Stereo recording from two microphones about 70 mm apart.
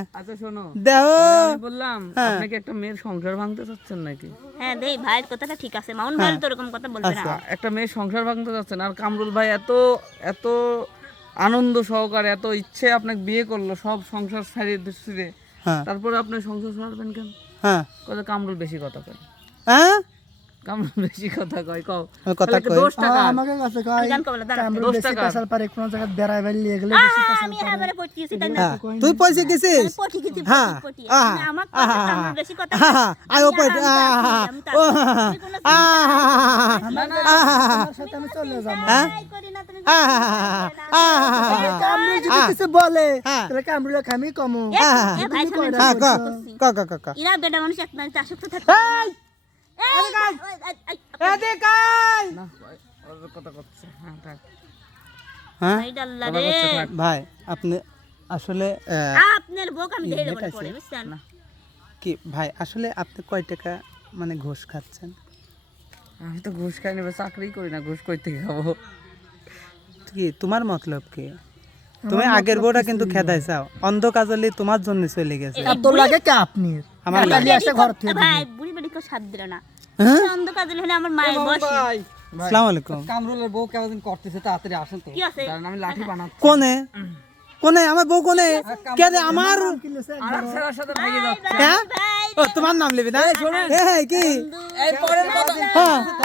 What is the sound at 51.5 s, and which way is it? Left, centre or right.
Speech, centre.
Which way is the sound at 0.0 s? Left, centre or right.
Right.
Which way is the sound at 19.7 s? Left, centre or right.
Right.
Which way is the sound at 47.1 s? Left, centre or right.
Right.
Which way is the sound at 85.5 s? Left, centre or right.
Right.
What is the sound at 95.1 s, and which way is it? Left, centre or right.
Speech, right.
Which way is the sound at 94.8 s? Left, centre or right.
Right.